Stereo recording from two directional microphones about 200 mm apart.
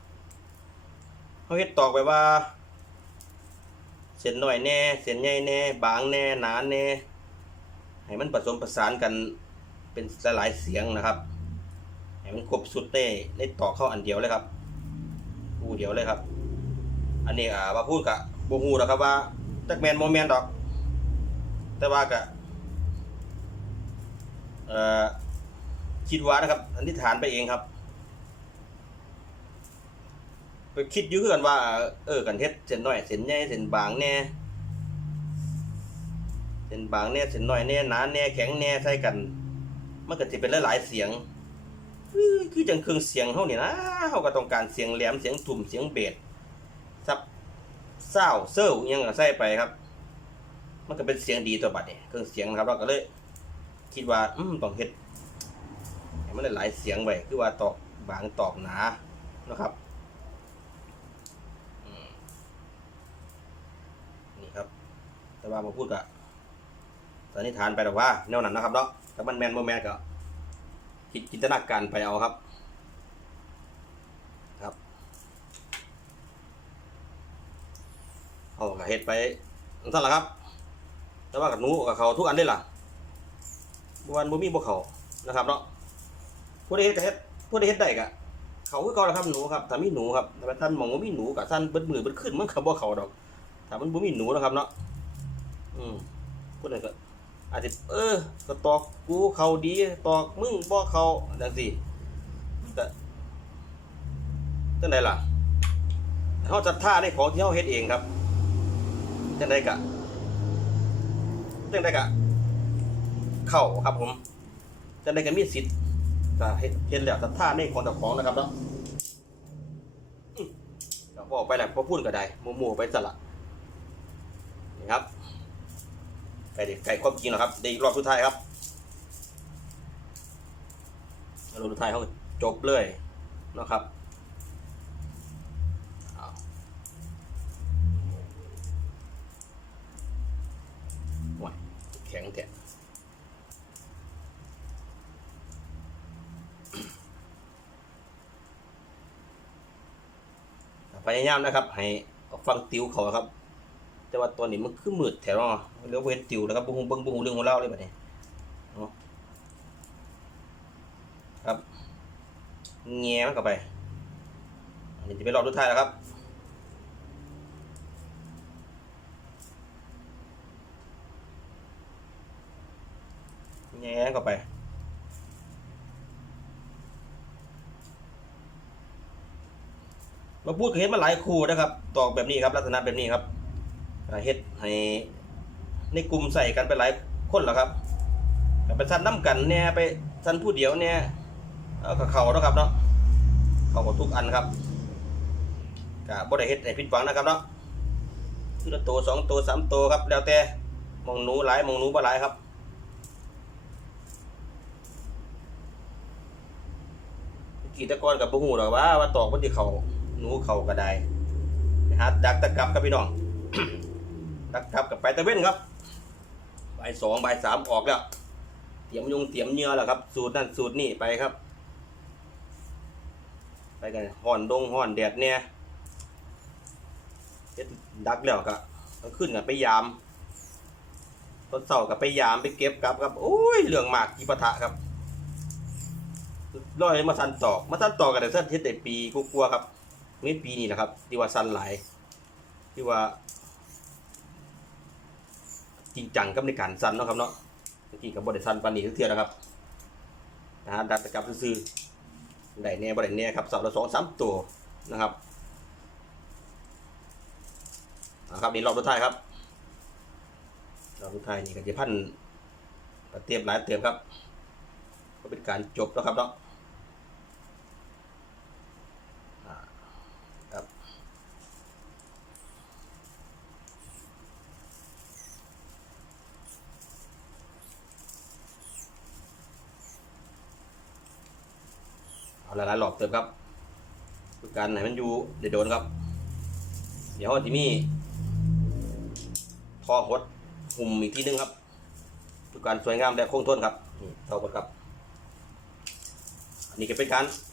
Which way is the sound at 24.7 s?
5° left (ahead or behind).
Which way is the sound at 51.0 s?
5° left (ahead or behind).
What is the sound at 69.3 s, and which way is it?
Speech, 5° left (ahead or behind).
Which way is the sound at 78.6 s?
5° left (ahead or behind).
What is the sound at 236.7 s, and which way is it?
Speech, 5° left (ahead or behind).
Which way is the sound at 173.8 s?
5° left (ahead or behind).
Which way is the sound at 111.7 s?
5° left (ahead or behind).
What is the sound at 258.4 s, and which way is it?
Speech, centre (ahead or behind).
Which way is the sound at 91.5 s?
5° left (ahead or behind).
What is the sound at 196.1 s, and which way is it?
A man's voice, 5° left (ahead or behind).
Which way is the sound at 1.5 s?
5° left (ahead or behind).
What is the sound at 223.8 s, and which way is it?
Speech, 5° left (ahead or behind).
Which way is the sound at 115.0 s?
5° left (ahead or behind).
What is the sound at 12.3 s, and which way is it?
Speech, 5° left (ahead or behind).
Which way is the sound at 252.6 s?
5° left (ahead or behind).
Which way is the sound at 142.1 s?
5° left (ahead or behind).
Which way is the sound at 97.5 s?
5° left (ahead or behind).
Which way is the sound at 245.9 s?
5° left (ahead or behind).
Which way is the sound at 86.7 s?
20° left (ahead or behind).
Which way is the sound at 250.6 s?
10° left (ahead or behind).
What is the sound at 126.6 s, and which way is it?
A man's voice, centre (ahead or behind).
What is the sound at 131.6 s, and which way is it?
Speech, 5° left (ahead or behind).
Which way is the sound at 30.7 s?
Centre (ahead or behind).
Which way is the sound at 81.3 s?
Centre (ahead or behind).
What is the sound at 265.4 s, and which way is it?
A man's voice, 5° left (ahead or behind).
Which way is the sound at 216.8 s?
Centre (ahead or behind).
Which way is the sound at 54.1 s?
5° left (ahead or behind).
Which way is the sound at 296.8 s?
10° left (ahead or behind).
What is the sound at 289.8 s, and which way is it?
Speech, 10° left (ahead or behind).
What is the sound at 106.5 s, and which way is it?
Speech, 5° left (ahead or behind).